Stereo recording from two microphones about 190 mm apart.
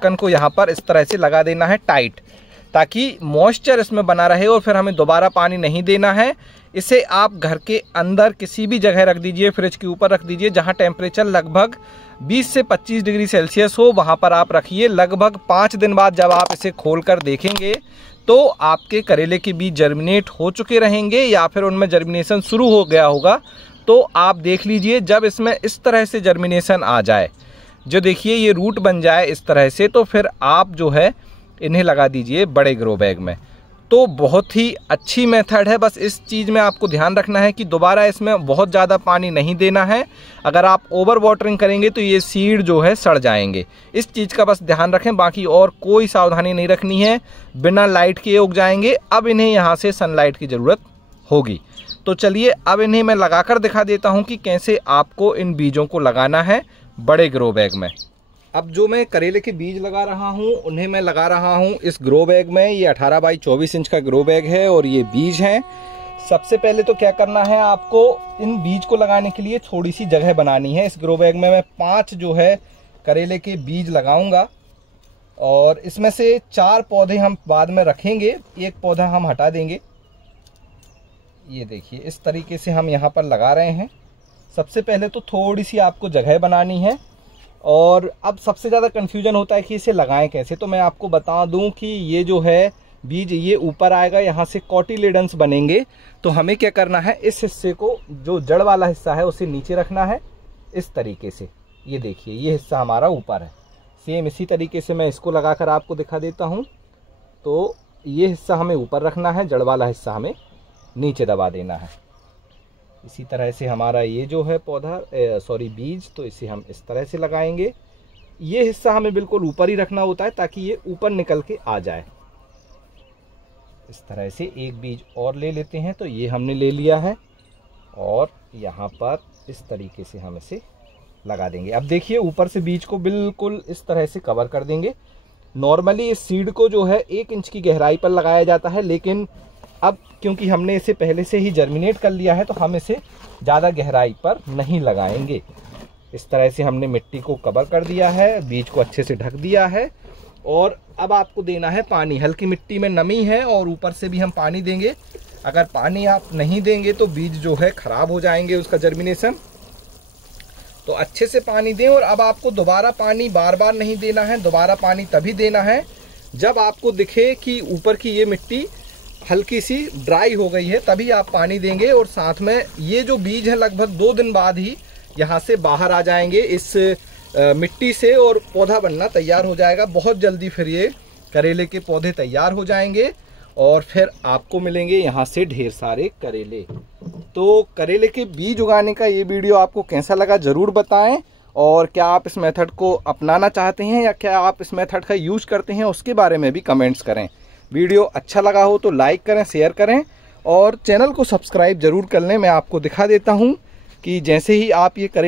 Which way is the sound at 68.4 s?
35° right (ahead or behind).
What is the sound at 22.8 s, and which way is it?
Speech, 5° right (ahead or behind).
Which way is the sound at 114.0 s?
35° right (ahead or behind).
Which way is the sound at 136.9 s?
25° right (ahead or behind).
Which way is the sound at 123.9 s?
40° right (ahead or behind).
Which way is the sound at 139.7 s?
35° right (ahead or behind).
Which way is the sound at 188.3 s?
15° right (ahead or behind).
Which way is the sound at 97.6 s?
20° right (ahead or behind).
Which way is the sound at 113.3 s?
35° right (ahead or behind).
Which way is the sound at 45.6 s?
5° left (ahead or behind).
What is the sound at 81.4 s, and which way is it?
Speech, 50° right (ahead or behind).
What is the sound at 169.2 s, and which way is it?
Speech, 50° right (ahead or behind).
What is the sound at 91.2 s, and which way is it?
A man's voice, 30° right (ahead or behind).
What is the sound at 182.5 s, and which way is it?
Speech, 65° right (ahead or behind).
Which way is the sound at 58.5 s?
60° right (ahead or behind).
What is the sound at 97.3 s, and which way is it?
A man's voice, 35° right (ahead or behind).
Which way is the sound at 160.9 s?
60° right (ahead or behind).